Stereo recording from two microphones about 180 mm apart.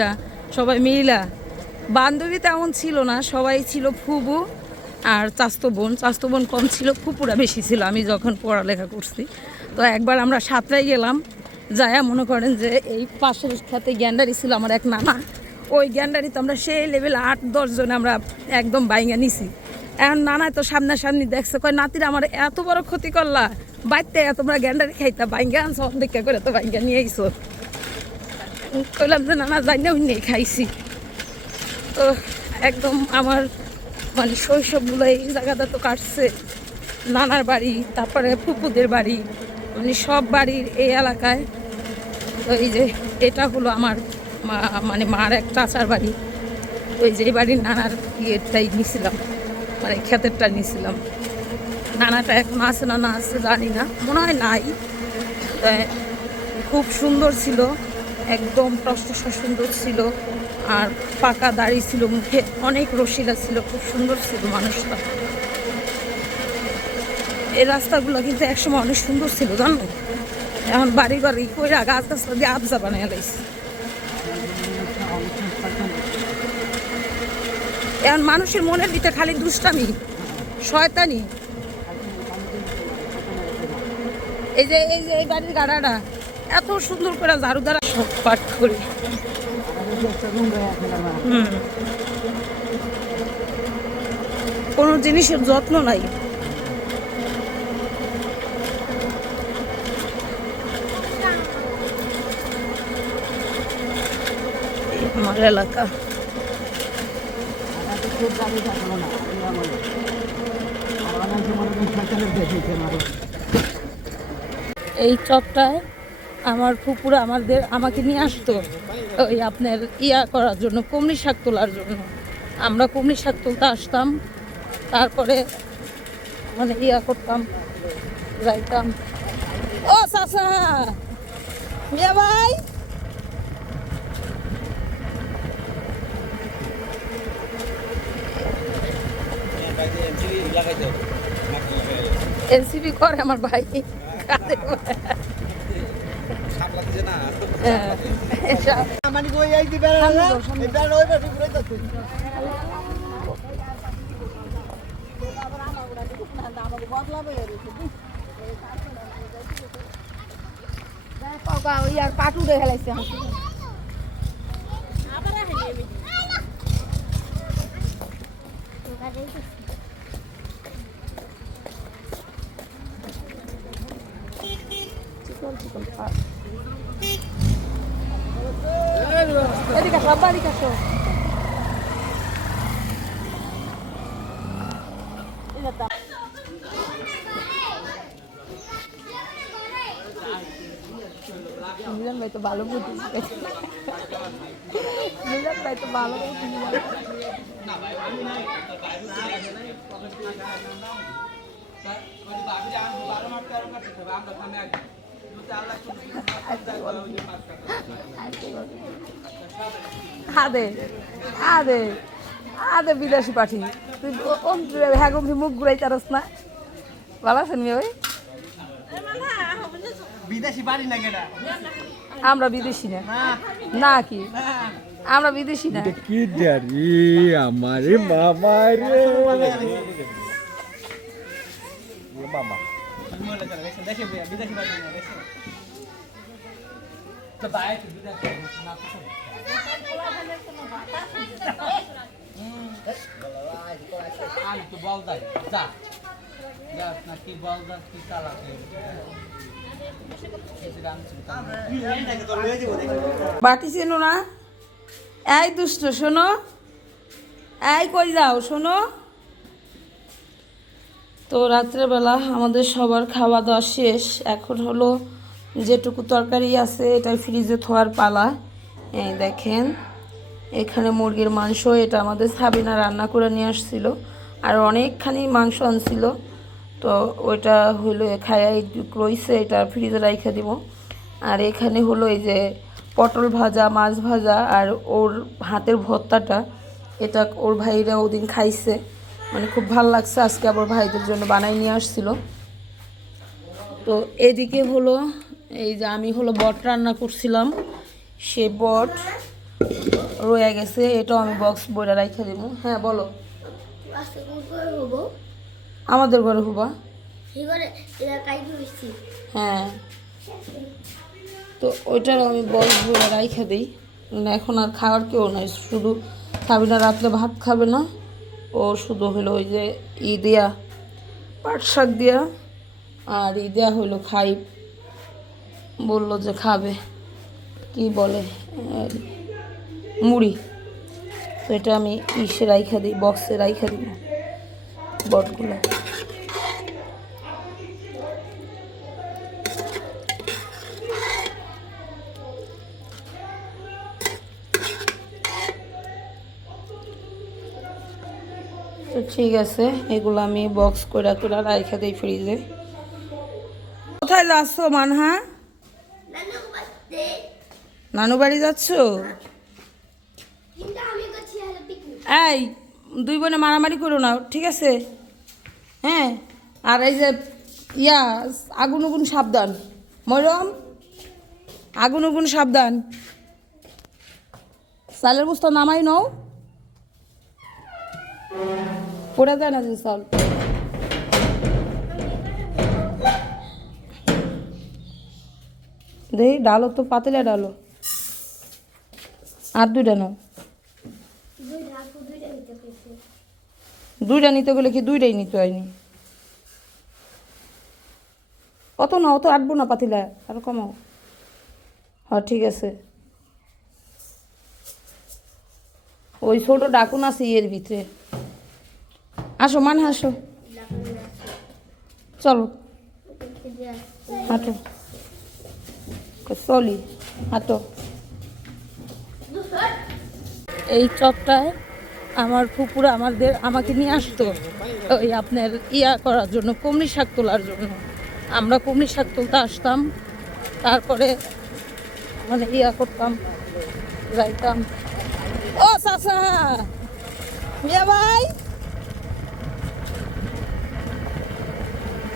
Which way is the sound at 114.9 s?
5° right (ahead or behind).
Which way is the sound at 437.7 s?
40° right (ahead or behind).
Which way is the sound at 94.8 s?
15° right (ahead or behind).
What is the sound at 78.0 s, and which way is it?
Speech, 10° right (ahead or behind).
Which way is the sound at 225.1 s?
5° left (ahead or behind).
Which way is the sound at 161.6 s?
5° right (ahead or behind).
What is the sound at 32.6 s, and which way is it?
Speech, 5° right (ahead or behind).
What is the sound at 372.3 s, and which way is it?
Speech, 10° left (ahead or behind).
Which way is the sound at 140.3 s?
55° left (ahead or behind).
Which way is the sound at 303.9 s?
70° right (ahead or behind).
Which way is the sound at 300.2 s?
5° left (ahead or behind).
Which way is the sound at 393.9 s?
5° left (ahead or behind).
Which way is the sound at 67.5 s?
10° right (ahead or behind).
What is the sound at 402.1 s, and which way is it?
A woman's voice, 15° left (ahead or behind).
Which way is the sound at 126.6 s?
10° left (ahead or behind).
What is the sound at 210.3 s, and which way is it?
A woman's voice, 15° left (ahead or behind).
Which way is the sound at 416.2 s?
10° left (ahead or behind).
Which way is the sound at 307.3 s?
65° right (ahead or behind).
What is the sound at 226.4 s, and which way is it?
Speech, 55° right (ahead or behind).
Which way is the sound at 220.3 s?
20° right (ahead or behind).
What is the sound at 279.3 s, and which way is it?
A woman's voice, 10° right (ahead or behind).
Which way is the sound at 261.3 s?
5° right (ahead or behind).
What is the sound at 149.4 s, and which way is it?
Speech, 45° right (ahead or behind).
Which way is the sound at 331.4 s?
5° right (ahead or behind).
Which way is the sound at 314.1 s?
30° right (ahead or behind).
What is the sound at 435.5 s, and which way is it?
Speech, 25° right (ahead or behind).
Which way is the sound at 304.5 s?
90° right.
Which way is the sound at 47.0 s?
15° right (ahead or behind).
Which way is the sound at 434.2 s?
Centre (ahead or behind).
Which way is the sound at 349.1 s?
Centre (ahead or behind).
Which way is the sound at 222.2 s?
10° left (ahead or behind).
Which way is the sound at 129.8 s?
25° right (ahead or behind).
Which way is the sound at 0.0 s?
5° right (ahead or behind).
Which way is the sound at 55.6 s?
10° right (ahead or behind).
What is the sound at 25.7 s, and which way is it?
Speech, 10° left (ahead or behind).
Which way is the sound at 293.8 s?
10° right (ahead or behind).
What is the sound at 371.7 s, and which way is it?
A woman's voice, 15° right (ahead or behind).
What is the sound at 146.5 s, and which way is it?
Speech, 55° left (ahead or behind).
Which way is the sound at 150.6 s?
80° right.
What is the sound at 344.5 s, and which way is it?
Stir, 15° right (ahead or behind).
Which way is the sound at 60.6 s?
10° right (ahead or behind).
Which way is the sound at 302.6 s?
20° right (ahead or behind).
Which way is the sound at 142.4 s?
Centre (ahead or behind).